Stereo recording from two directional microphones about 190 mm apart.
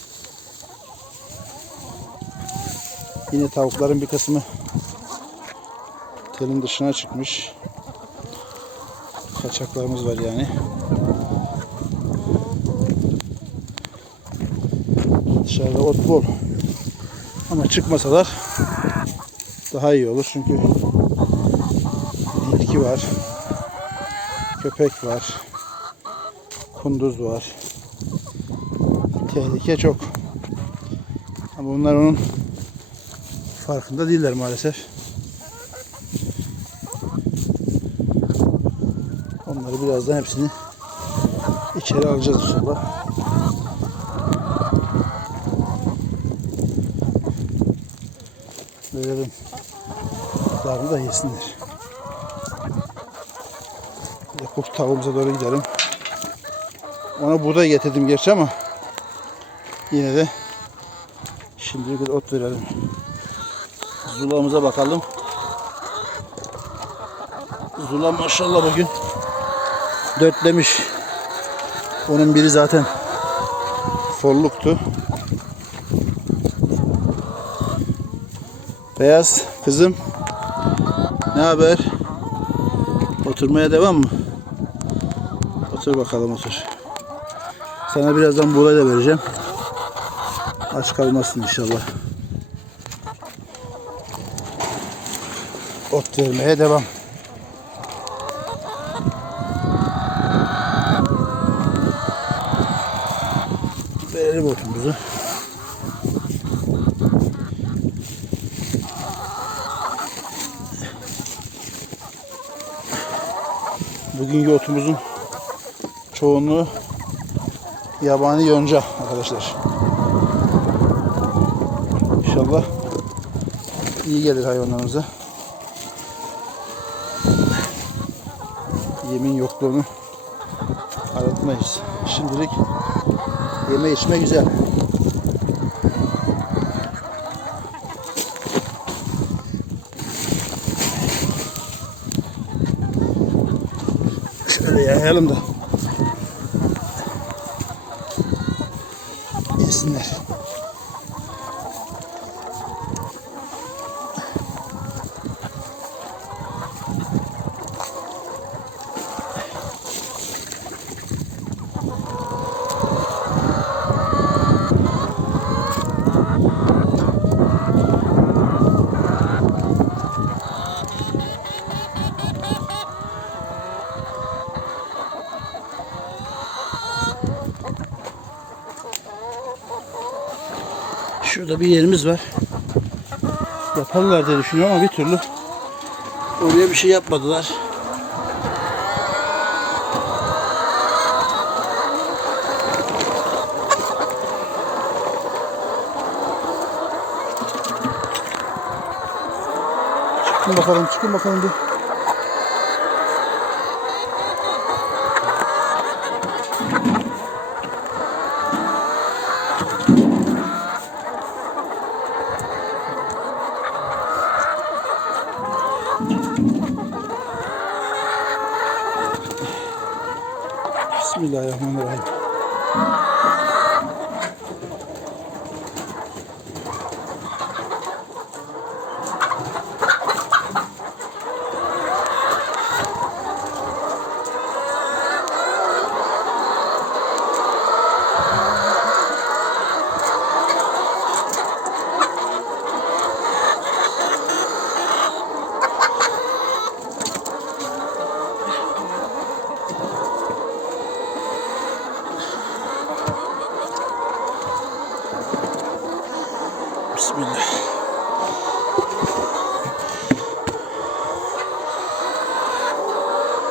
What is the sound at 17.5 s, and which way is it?
Speech, 5° left (ahead or behind).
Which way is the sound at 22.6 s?
Centre (ahead or behind).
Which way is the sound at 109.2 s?
30° left (ahead or behind).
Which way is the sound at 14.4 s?
15° left (ahead or behind).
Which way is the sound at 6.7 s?
Centre (ahead or behind).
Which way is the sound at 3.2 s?
5° left (ahead or behind).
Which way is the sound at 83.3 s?
5° right (ahead or behind).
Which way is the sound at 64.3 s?
10° right (ahead or behind).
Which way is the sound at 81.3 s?
Centre (ahead or behind).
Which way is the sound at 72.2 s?
15° left (ahead or behind).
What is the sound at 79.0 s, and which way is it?
Speech, 10° left (ahead or behind).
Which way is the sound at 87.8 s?
5° left (ahead or behind).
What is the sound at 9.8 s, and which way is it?
Speech, centre (ahead or behind).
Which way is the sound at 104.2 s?
10° left (ahead or behind).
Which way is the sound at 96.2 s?
5° left (ahead or behind).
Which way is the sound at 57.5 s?
Centre (ahead or behind).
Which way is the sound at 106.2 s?
30° left (ahead or behind).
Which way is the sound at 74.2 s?
Centre (ahead or behind).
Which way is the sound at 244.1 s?
60° left (ahead or behind).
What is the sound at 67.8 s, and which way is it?
Speech, 5° right (ahead or behind).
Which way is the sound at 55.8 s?
45° left (ahead or behind).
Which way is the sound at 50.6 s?
15° left (ahead or behind).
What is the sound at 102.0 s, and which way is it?
Fowl, 25° right (ahead or behind).